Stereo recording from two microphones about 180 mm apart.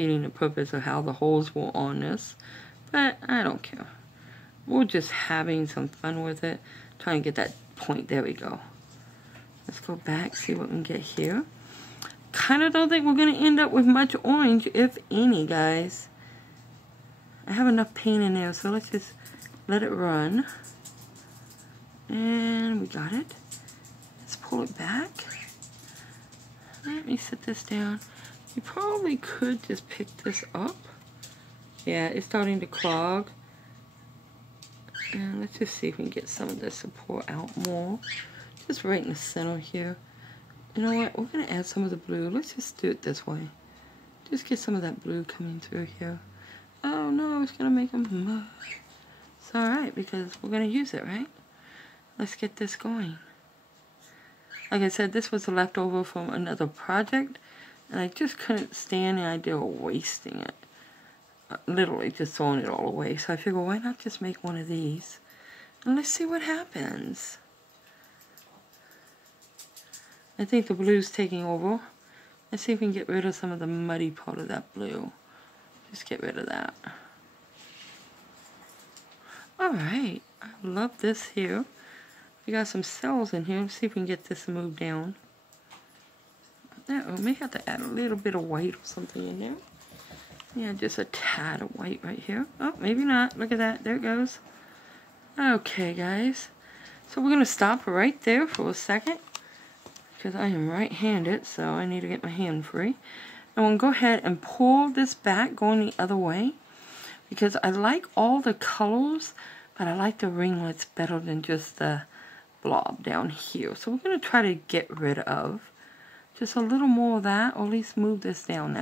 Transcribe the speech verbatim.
the purpose of how the holes were on this, but I don't care. We're just having some fun with it, trying to get that point. There we go. Let's go back, see what we can get here. Kind of don't think we're going to end up with much orange, if any, guys. I have enough paint in there, so let's just let it run. And we got it. Let's pull it back. Let me set this down. You probably could just pick this up. Yeah, it's starting to clog. And let's just see if we can get some of this to pour out more. Just right in the center here. You know what? We're going to add some of the blue. Let's just do it this way. Just get some of that blue coming through here. Oh no, it's going to make them mud. It's alright because we're going to use it, right? Let's get this going. Like I said, this was a leftover from another project. And I just couldn't stand the idea of wasting it. Uh, literally just throwing it all away. So I figured, why not just make one of these? And let's see what happens. I think the blue's taking over. Let's see if we can get rid of some of the muddy part of that blue. Just get rid of that. Alright. I love this here. We got some cells in here. Let's see if we can get this to move down. Yeah, we may have to add a little bit of white or something in there. Yeah, just a tad of white right here. Oh, maybe not. Look at that. There it goes. Okay, guys. So we're going to stop right there for a second. Because I am right-handed, so I need to get my hand free. I'm going to go ahead and pull this back, going the other way. Because I like all the colors, but I like the ringlets better than just the blob down here. So we're going to try to get rid of just a little more of that, or at least move this down now.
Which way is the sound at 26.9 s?
10° left (ahead or behind).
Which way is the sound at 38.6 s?
25° left (ahead or behind).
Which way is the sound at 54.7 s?
5° left (ahead or behind).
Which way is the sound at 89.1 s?
30° left (ahead or behind).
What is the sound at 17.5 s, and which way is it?
Speech, 10° left (ahead or behind).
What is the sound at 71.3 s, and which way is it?
Speech, centre (ahead or behind).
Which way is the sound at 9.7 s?
10° left (ahead or behind).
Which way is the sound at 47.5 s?
25° left (ahead or behind).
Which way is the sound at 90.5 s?
10° left (ahead or behind).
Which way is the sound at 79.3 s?
Centre (ahead or behind).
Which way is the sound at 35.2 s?
10° right (ahead or behind).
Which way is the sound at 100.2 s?
5° left (ahead or behind).